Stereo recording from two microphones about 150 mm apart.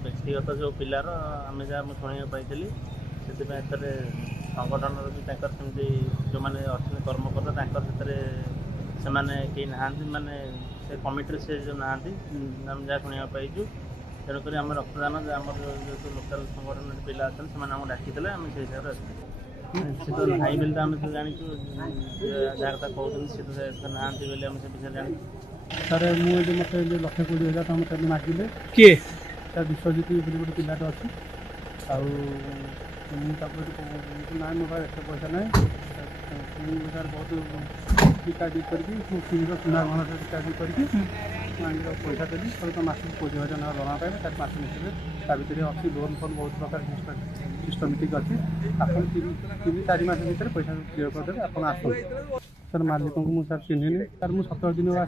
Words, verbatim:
ବ୍ୟକ୍ତିଗତ ଯେଉଁ ପିଲାର ଆମେ ଯାହା ମୁଁ ଶୁଣିବାକୁ ପାଇଥିଲି ସେଥିପାଇଁ ଏଥିରେ ସଂଗଠନର ବି ତାଙ୍କର ସେମିତି ଯେଉଁମାନେ ଅଛନ୍ତି କର୍ମକର୍ତ୍ତା ତାଙ୍କର ସେଥିରେ ସେମାନେ କେହି ନାହାନ୍ତି, ମାନେ ସେ କମିଟିରେ ସେ ଯେଉଁ ନାହାନ୍ତି ଆମେ ଯାହା ଶୁଣିବାକୁ ପାଇଛୁ। ତେଣୁକରି ଆମେ ରକ୍ତଦାନ ଆମର ଯେହେତୁ ଲୋକାଲ୍ ସଂଗଠନର ପିଲା ଅଛନ୍ତି ସେମାନେ ଆମକୁ ଡାକିଥିଲେ, ଆମେ ସେଇ ହିସାବରେ ଆସିଛୁ। ସେ ତ ନାହିଁ ବୋଲି ତ ଆମେ ତ ଜାଣିଛୁ, ଯାହା କଥା କହୁଛନ୍ତି ସେ ତ ନାହାନ୍ତି ବୋଲି ଆମେ ସେ ବିଷୟରେ ଜାଣିଛୁ। ସାର୍ ମୁଁ ଏଠି ମୋତେ ଲକ୍ଷେ କୋଡ଼ିଏ ହଜାର ଟଙ୍କା ମୋତେ ମାଗିଲେ। କିଏ? ସାର୍ ବିଶ୍ୱଜିତ ବୋଲି ଗୋଟେ ପିଲାଟା ଅଛି। ଆଉ ମୁଁ ତାପରେ ନାହିଁ ମୋ ପାଖରେ ଏତେ ପଇସା ନାହିଁ, ସାର୍ ବହୁତ ଟିକାଟିକ୍ କରିକି କିଣିର ସୁନା ଗହଣା ଟିକାଟିକ୍ କରିକି ମୁଁ ଆଣିକି ପଇସା ଦେଲି। ତ ମାସକୁ କୋଡ଼ିଏ ହଜାର ଟଙ୍କା ଦରମା ପାଇବେ, ତାକୁ ମାସ ମିଶିଲେ ତା ଭିତରେ ଅଛି ଲୋନ୍ ଫୋନ୍ ବହୁତ ପ୍ରକାର ସିଷ୍ଟମେଟିକ୍ ଅଛି। ଆପଣ ତିନି ତିନି ଚାରି ମାସ ଭିତରେ ପଇସା କ୍ଲିୟର କରିଦେବେ, ଆପଣ ଆସନ୍ତୁ। ସାର୍ ମାଲିକଙ୍କୁ ମୁଁ ସାର୍ ଚିହ୍ନିନି ସାର୍, ମୁଁ ସତର ଦିନ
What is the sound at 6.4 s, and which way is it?
Speech, centre (ahead or behind).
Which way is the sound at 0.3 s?
Centre (ahead or behind).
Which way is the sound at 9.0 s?
Centre (ahead or behind).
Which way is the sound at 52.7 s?
20° left (ahead or behind).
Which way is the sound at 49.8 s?
15° left (ahead or behind).